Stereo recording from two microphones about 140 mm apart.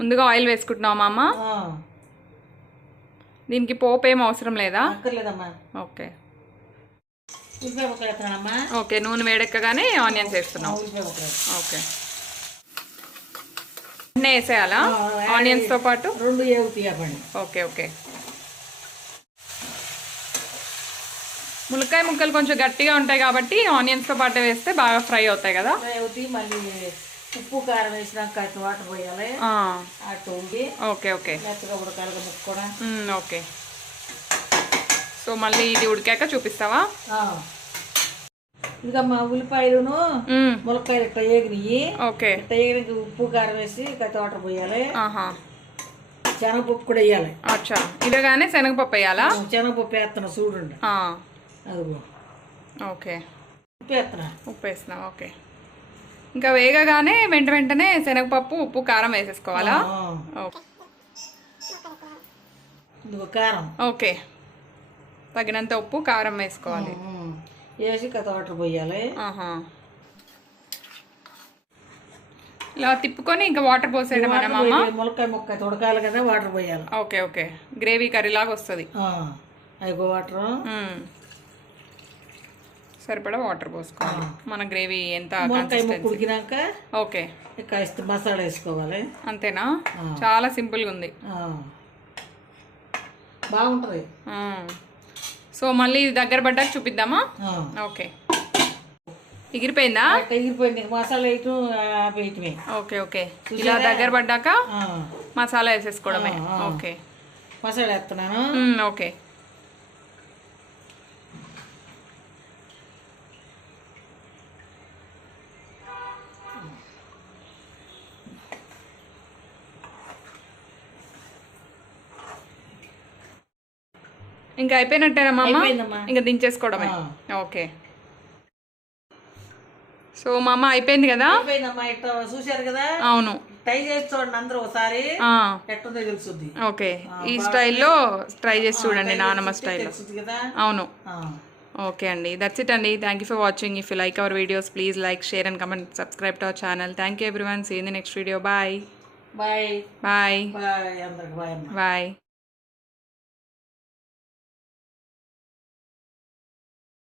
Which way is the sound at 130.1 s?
Centre (ahead or behind).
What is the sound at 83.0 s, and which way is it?
A woman's voice, centre (ahead or behind).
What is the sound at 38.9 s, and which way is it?
A woman's voice, 40° right (ahead or behind).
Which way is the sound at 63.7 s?
5° right (ahead or behind).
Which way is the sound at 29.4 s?
5° left (ahead or behind).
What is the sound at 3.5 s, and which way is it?
A woman's voice, 5° left (ahead or behind).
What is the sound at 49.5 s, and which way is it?
Speech, 90° right.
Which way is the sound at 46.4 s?
60° right (ahead or behind).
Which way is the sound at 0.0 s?
Centre (ahead or behind).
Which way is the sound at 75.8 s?
90° right.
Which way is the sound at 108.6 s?
Centre (ahead or behind).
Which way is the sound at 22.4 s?
5° right (ahead or behind).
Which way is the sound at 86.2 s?
90° right.